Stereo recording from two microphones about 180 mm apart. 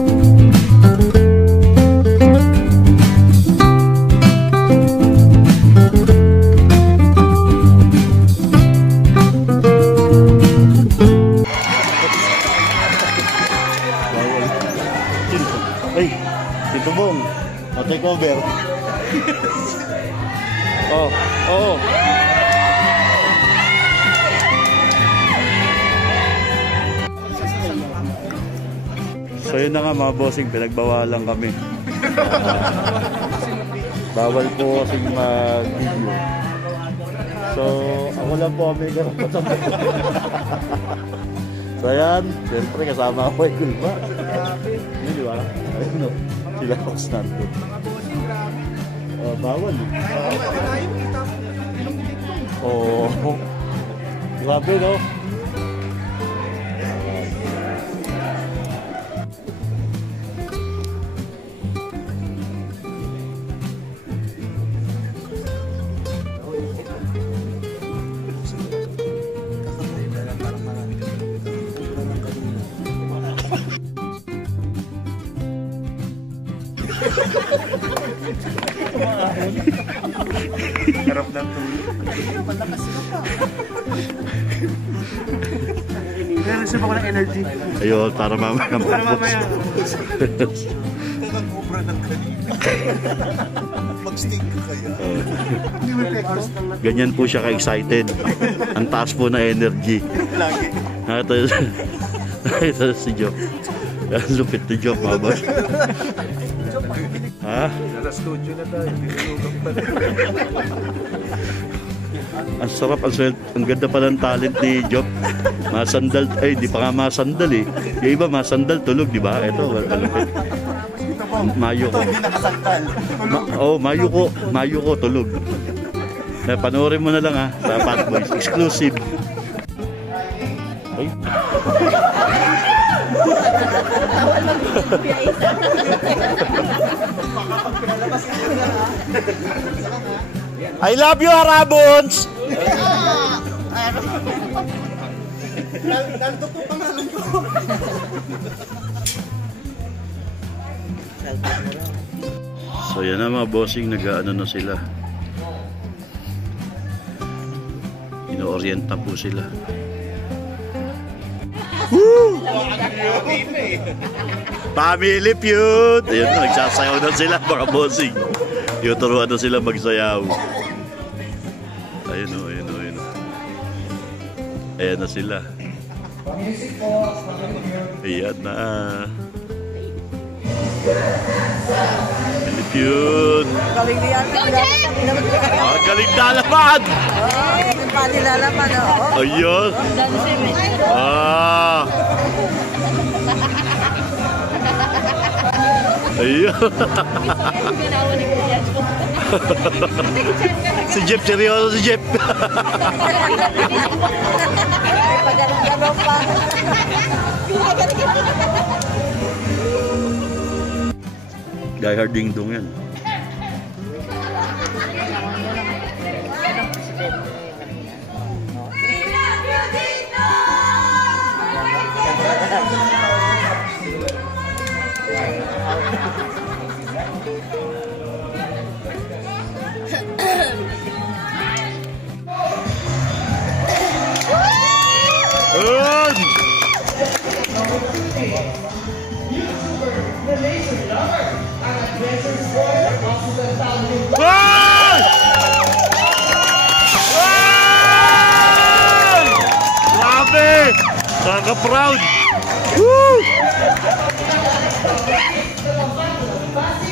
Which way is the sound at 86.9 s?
Centre (ahead or behind).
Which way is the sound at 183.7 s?
15° right (ahead or behind).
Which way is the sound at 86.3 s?
Centre (ahead or behind).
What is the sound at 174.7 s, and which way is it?
Speech, centre (ahead or behind).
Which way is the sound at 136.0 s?
65° right (ahead or behind).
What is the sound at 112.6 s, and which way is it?
A man's voice, 5° right (ahead or behind).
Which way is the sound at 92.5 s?
Centre (ahead or behind).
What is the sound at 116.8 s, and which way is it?
A man's voice, centre (ahead or behind).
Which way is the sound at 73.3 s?
25° right (ahead or behind).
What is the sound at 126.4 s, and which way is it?
A man's voice, 5° right (ahead or behind).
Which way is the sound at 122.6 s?
15° right (ahead or behind).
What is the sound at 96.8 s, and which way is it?
A man's voice, centre (ahead or behind).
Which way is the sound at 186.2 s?
Centre (ahead or behind).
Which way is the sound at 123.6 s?
5° right (ahead or behind).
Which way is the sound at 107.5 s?
Centre (ahead or behind).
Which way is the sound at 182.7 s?
Centre (ahead or behind).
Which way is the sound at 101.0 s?
Centre (ahead or behind).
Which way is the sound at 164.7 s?
Centre (ahead or behind).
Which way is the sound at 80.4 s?
Centre (ahead or behind).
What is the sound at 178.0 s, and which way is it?
Speech, centre (ahead or behind).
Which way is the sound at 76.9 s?
30° right (ahead or behind).